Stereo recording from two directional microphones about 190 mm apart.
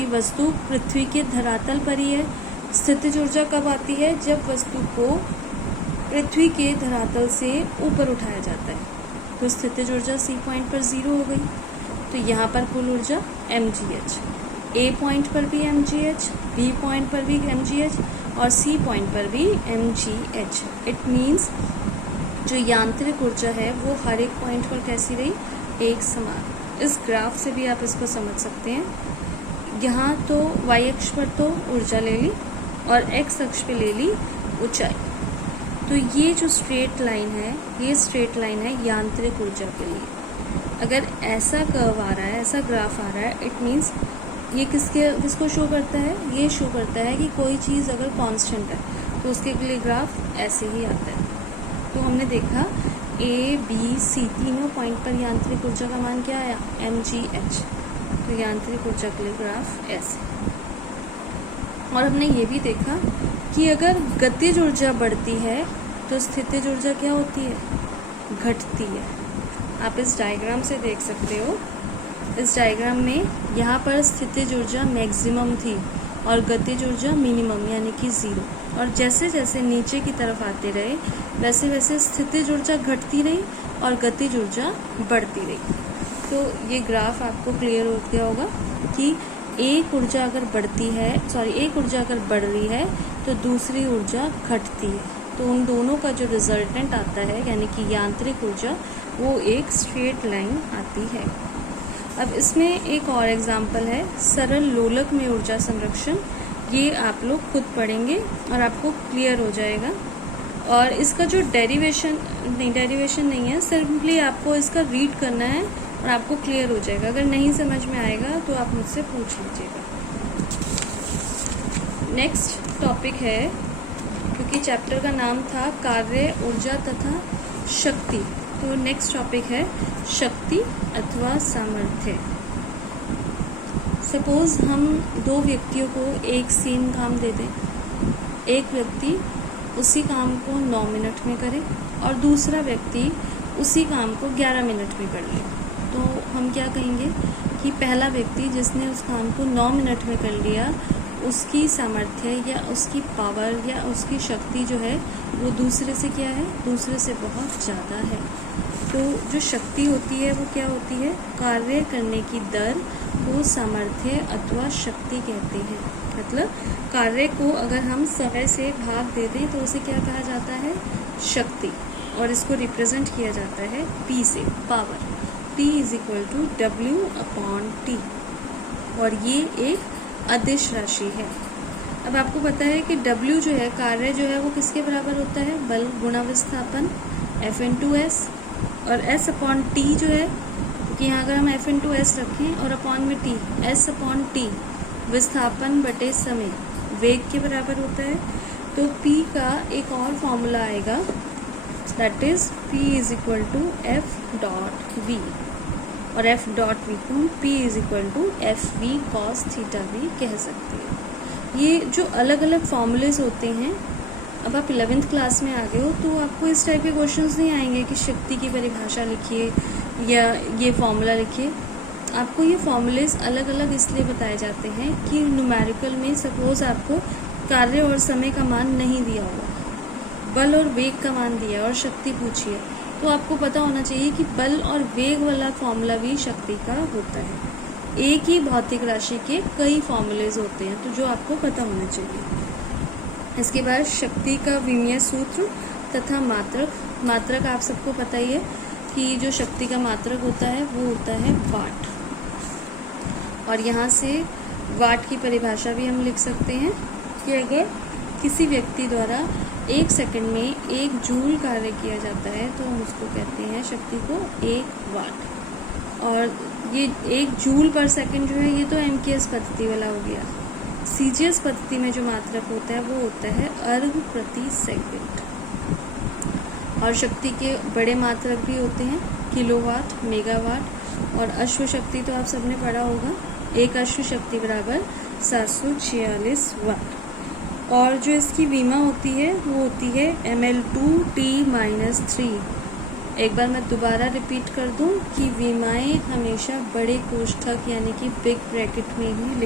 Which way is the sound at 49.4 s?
45° right (ahead or behind).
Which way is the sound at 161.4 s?
50° right (ahead or behind).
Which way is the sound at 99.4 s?
45° right (ahead or behind).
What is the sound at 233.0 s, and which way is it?
Speech, 40° right (ahead or behind).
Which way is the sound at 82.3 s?
45° right (ahead or behind).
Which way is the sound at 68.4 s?
40° right (ahead or behind).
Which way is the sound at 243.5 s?
50° right (ahead or behind).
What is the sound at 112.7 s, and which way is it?
Speech, 55° right (ahead or behind).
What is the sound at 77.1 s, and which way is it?
Speech, 40° right (ahead or behind).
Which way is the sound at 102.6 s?
45° right (ahead or behind).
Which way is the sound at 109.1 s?
45° right (ahead or behind).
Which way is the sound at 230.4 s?
45° right (ahead or behind).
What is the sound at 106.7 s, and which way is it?
Speech, 45° right (ahead or behind).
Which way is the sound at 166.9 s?
50° right (ahead or behind).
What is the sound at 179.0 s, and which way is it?
Speech, 50° right (ahead or behind).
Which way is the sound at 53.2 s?
40° right (ahead or behind).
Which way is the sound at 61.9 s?
40° right (ahead or behind).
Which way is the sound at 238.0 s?
45° right (ahead or behind).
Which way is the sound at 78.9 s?
45° right (ahead or behind).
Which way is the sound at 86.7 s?
45° right (ahead or behind).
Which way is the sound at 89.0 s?
40° right (ahead or behind).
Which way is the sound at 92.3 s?
40° right (ahead or behind).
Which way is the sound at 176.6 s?
50° right (ahead or behind).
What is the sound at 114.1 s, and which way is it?
Speech, 45° right (ahead or behind).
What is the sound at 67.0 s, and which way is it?
Speech, 45° right (ahead or behind).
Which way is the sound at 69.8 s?
45° right (ahead or behind).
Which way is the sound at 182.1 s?
50° right (ahead or behind).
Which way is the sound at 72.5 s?
45° right (ahead or behind).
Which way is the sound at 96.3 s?
40° right (ahead or behind).